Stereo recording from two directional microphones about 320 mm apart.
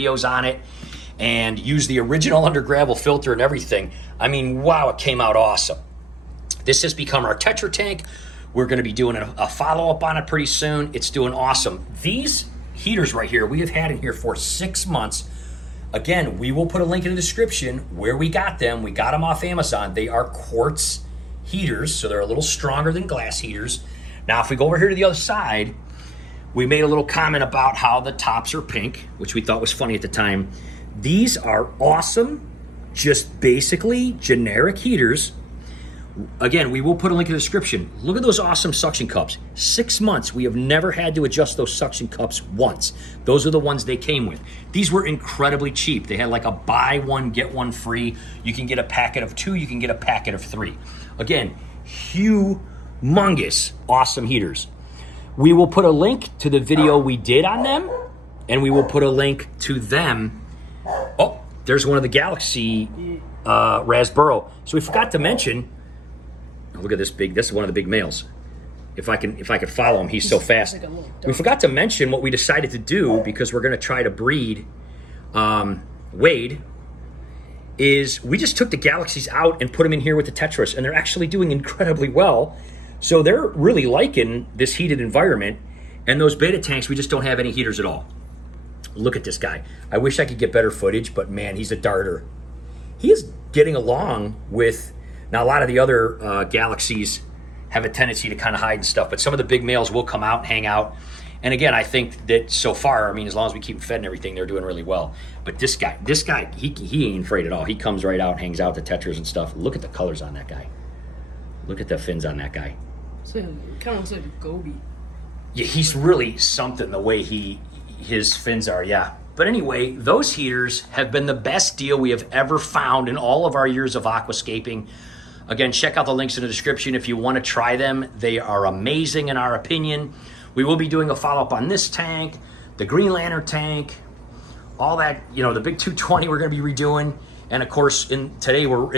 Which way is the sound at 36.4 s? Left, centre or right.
Centre.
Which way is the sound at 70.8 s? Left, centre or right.
Right.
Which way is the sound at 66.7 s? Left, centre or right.
Centre.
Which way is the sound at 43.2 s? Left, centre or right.
Centre.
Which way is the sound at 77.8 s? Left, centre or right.
Centre.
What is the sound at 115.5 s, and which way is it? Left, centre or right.
Speech, centre.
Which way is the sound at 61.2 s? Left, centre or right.
Centre.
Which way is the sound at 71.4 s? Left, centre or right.
Centre.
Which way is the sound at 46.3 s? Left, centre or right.
Centre.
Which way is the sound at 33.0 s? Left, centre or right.
Centre.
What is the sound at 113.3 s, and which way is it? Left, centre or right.
A woman's voice, right.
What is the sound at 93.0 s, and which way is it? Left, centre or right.
Speech, centre.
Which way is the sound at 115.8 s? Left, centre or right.
Centre.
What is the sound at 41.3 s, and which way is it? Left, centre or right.
Speech, left.